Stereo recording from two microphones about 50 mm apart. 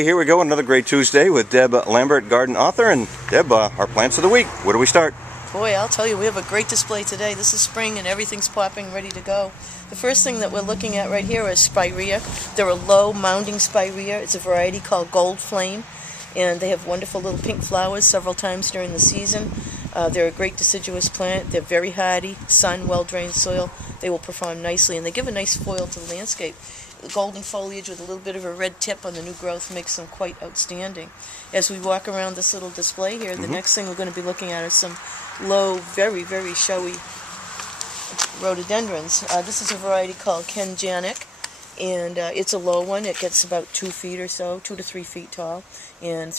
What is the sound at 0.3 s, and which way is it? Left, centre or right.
Speech, right.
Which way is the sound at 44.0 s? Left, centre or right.
Left.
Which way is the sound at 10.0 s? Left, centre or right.
Left.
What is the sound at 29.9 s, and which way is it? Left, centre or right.
Speech, left.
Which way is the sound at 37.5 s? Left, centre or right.
Centre.